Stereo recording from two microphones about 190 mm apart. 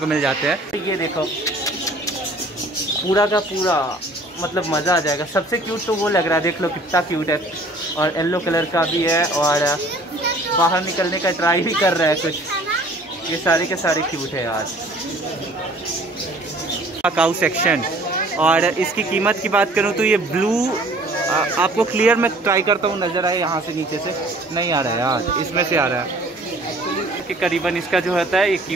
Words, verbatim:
मिल जाते हैं। ये देखो पूरा का पूरा मतलब मज़ा आ जाएगा। सबसे क्यूट तो वो लग रहा है, देख लो कितना क्यूट है, और येलो कलर का भी है और बाहर निकलने का ट्राई भी कर रहा है कुछ। ये सारे के सारे क्यूट है यार। काऊ सेक्शन, और इसकी कीमत की बात करूँ तो ये ब्लू आ, आपको क्लियर मैं ट्राई करता हूँ नज़र आए यहाँ से, नीचे से नहीं आ रहा है यार, इसमें से आ रहा है कि करीबन इसका जो होता है ये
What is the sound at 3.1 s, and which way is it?
Speech, 20° left (ahead or behind).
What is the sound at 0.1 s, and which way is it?
Speech, 5° right (ahead or behind).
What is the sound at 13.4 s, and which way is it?
Speech, 15° left (ahead or behind).